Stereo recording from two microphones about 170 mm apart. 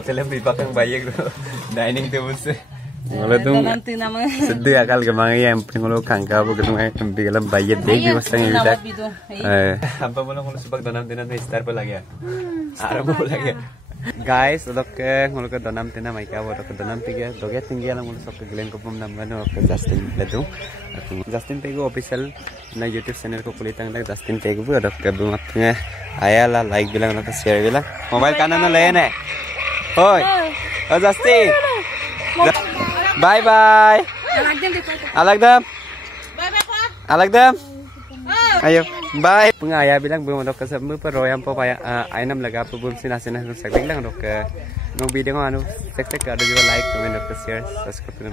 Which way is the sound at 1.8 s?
25° left (ahead or behind).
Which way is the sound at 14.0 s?
10° right (ahead or behind).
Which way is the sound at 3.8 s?
10° left (ahead or behind).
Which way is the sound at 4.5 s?
15° right (ahead or behind).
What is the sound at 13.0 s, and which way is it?
Speech, 25° left (ahead or behind).